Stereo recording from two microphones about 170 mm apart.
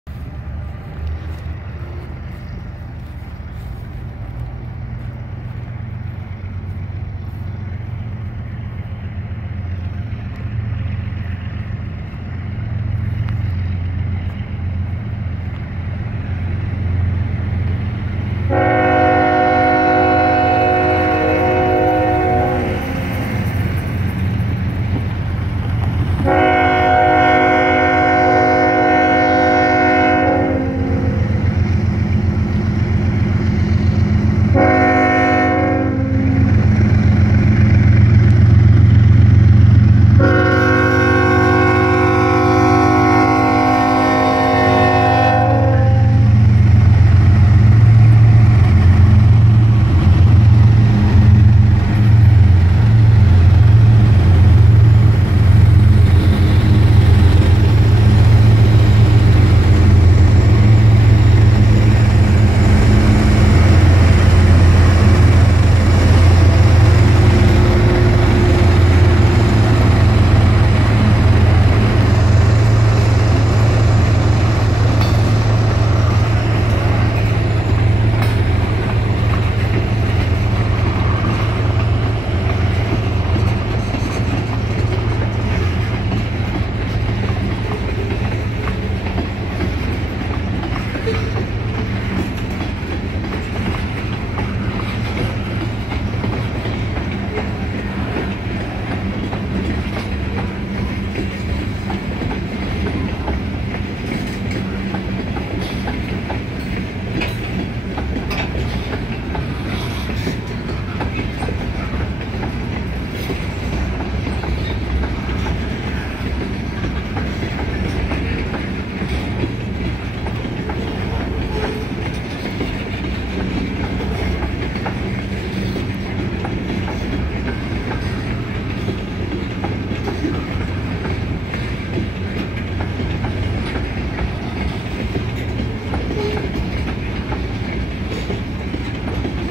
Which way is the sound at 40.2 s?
20° left (ahead or behind).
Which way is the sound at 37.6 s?
20° left (ahead or behind).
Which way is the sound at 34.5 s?
15° left (ahead or behind).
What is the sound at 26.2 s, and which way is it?
Train, 5° left (ahead or behind).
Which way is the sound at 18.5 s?
10° left (ahead or behind).